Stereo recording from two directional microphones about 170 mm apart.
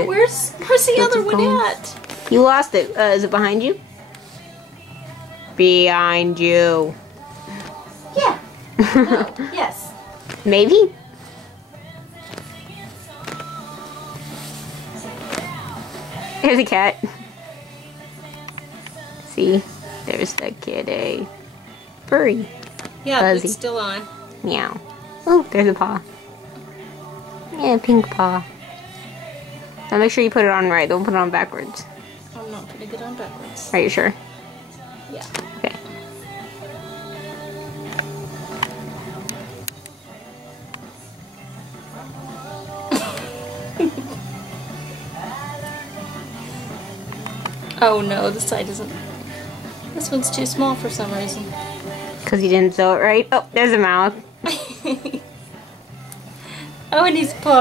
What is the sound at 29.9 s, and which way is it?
Speech, centre (ahead or behind).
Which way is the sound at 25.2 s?
25° right (ahead or behind).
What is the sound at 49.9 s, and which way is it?
A woman's voice, centre (ahead or behind).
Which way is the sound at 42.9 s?
Centre (ahead or behind).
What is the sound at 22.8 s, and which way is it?
Speech, centre (ahead or behind).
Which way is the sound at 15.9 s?
Centre (ahead or behind).